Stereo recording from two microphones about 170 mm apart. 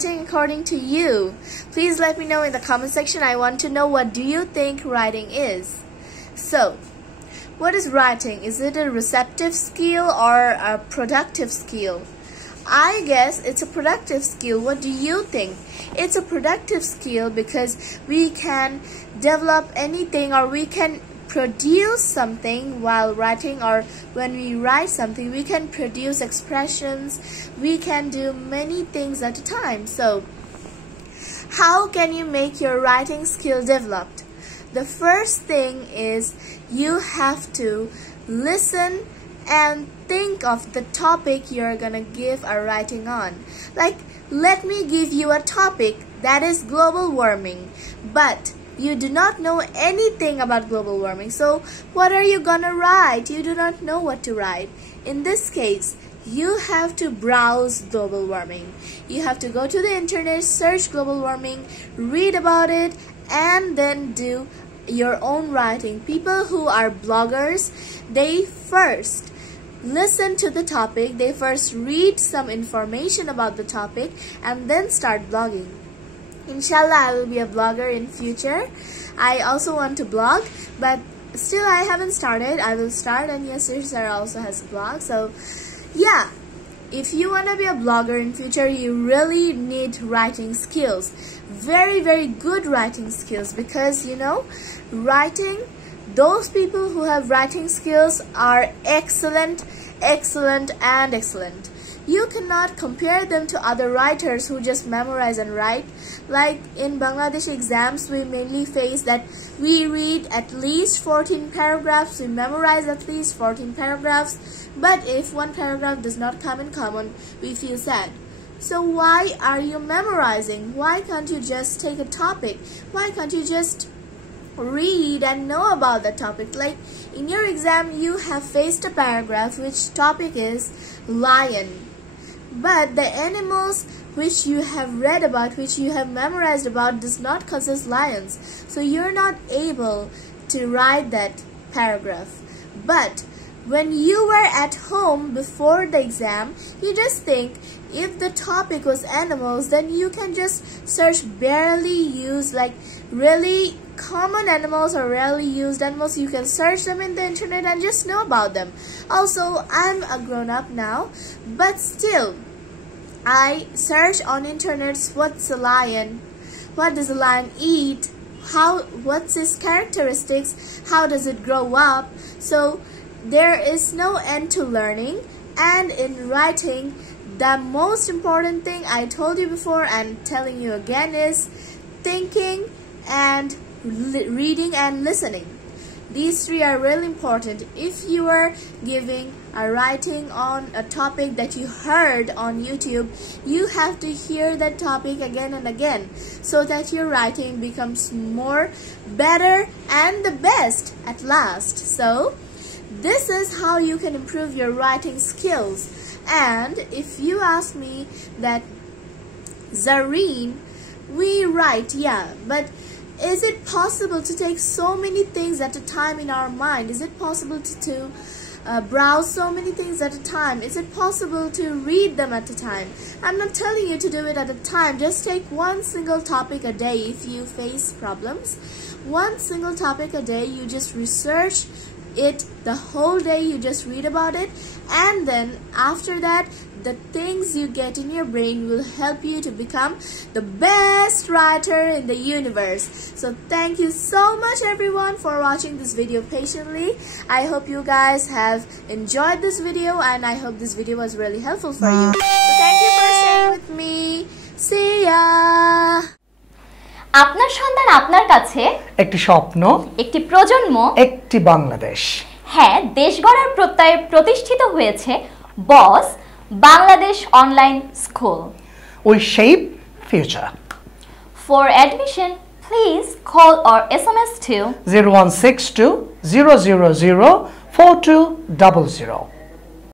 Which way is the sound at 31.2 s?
15° left (ahead or behind).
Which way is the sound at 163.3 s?
20° left (ahead or behind).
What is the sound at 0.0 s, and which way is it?
A woman's voice, 20° left (ahead or behind).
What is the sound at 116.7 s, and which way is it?
A woman's voice, 20° left (ahead or behind).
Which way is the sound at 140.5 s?
20° left (ahead or behind).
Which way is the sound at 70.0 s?
20° left (ahead or behind).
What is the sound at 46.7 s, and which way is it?
A woman's voice, 20° left (ahead or behind).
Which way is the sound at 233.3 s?
20° left (ahead or behind).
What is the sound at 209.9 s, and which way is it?
Speech, 20° left (ahead or behind).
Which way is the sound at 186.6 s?
20° left (ahead or behind).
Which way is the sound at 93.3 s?
20° left (ahead or behind).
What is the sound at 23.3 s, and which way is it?
A woman's voice, 20° left (ahead or behind).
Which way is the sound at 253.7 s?
20° left (ahead or behind).